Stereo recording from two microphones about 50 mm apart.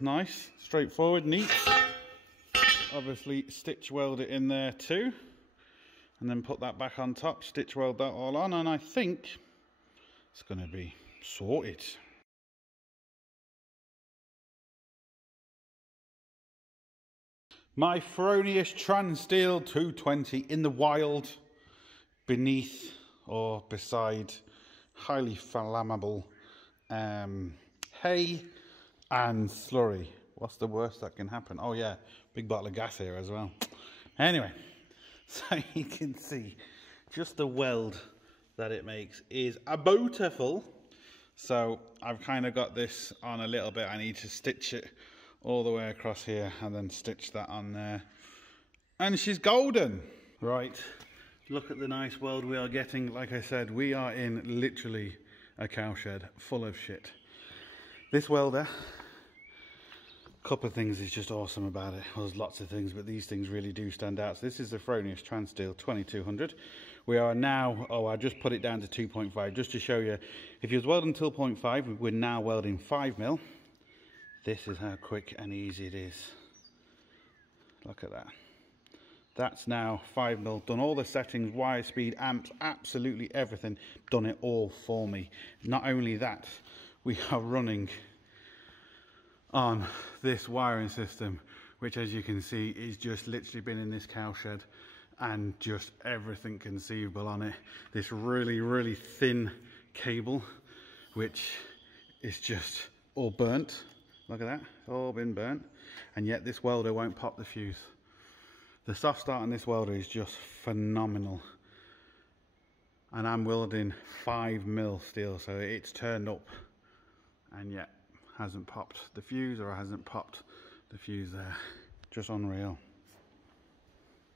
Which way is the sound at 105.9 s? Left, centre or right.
Left.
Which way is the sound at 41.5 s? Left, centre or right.
Left.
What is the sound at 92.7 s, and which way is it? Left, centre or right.
Speech, left.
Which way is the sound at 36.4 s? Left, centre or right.
Left.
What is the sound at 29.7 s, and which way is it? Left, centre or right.
Speech, left.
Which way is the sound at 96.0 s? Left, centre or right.
Left.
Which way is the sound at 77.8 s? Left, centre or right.
Left.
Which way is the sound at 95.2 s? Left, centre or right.
Left.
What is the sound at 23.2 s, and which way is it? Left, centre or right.
Speech, left.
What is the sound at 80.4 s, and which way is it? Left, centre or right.
Speech, left.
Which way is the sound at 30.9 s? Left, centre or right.
Centre.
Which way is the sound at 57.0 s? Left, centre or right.
Left.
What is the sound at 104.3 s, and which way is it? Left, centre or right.
Speech, left.